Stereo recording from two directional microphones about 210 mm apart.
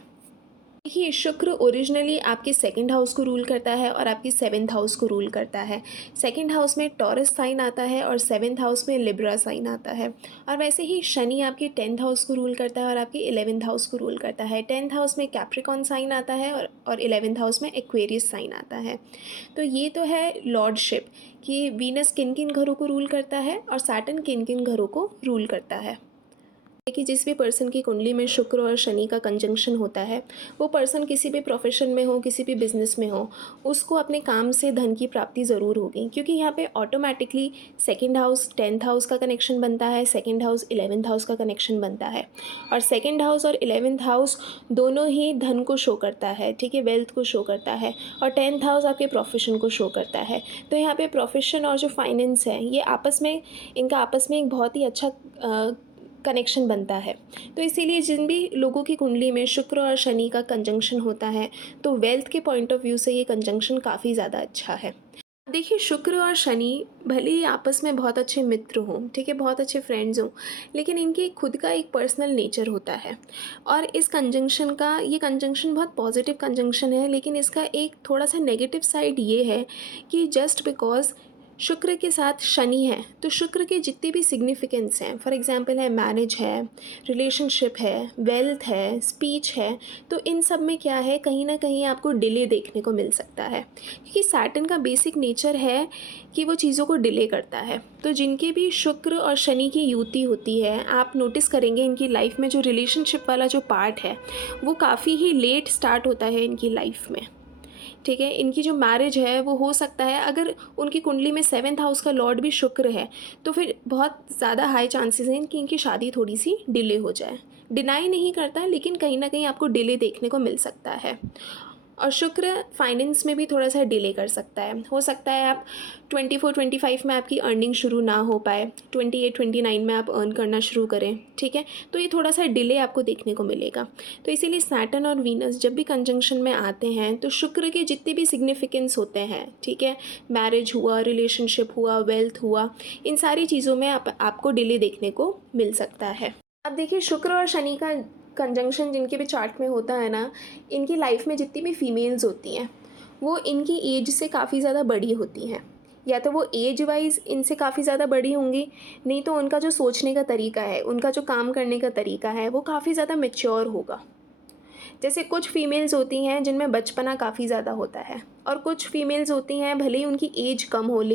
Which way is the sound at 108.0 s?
45° right (ahead or behind).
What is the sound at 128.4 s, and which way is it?
A woman's voice, 40° right (ahead or behind).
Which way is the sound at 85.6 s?
35° right (ahead or behind).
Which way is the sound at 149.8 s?
15° right (ahead or behind).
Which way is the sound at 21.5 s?
35° right (ahead or behind).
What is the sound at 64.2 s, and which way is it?
Speech, 40° right (ahead or behind).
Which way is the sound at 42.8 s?
35° right (ahead or behind).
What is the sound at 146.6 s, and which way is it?
Speech, 15° right (ahead or behind).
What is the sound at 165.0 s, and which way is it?
A woman's voice, 10° right (ahead or behind).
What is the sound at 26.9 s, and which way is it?
Speech, 40° right (ahead or behind).